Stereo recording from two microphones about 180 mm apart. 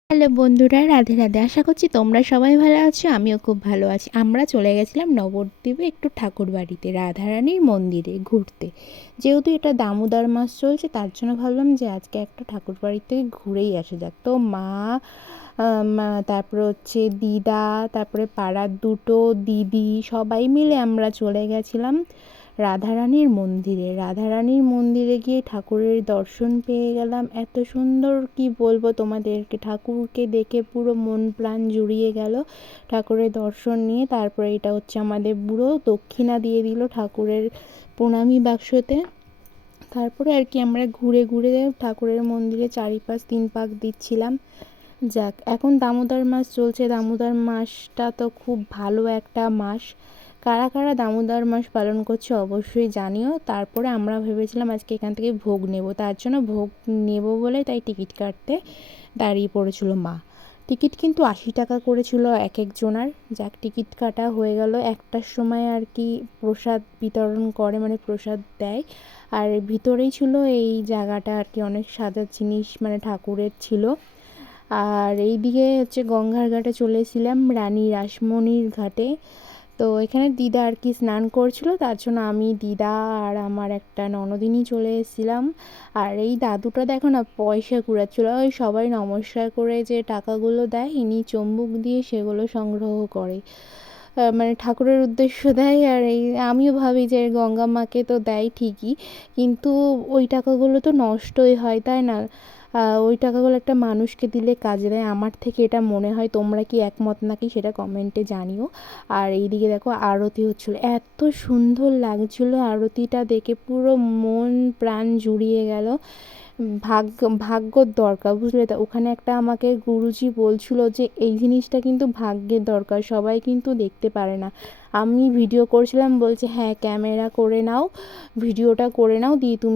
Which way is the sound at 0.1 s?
45° left (ahead or behind).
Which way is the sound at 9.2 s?
15° left (ahead or behind).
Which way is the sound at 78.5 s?
10° left (ahead or behind).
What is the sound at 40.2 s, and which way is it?
Speech, 25° left (ahead or behind).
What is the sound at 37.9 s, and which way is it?
Speech, 25° left (ahead or behind).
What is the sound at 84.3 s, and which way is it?
Speech, 5° left (ahead or behind).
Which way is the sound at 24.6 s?
Centre (ahead or behind).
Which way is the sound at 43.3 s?
15° left (ahead or behind).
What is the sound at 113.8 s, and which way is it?
A woman's voice, centre (ahead or behind).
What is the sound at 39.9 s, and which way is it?
Speech, 10° left (ahead or behind).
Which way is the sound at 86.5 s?
5° left (ahead or behind).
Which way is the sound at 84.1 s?
5° right (ahead or behind).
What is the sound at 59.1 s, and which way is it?
A woman's voice, 25° left (ahead or behind).